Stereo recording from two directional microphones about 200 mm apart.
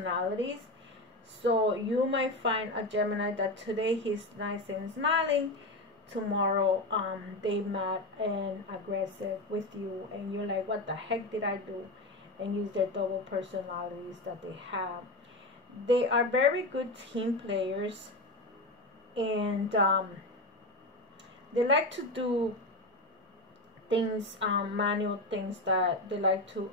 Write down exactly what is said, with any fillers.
personalities. So you might find a Gemini that today he's nice and smiling, tomorrow um they mad and aggressive with you, and you're like, what the heck did I do? And use their double personalities that they have. They are very good team players, and um they like to do things, um manual things that they like to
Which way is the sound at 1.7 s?
65° right (ahead or behind).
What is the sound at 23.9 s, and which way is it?
A woman's voice, 65° right (ahead or behind).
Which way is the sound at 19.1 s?
65° right (ahead or behind).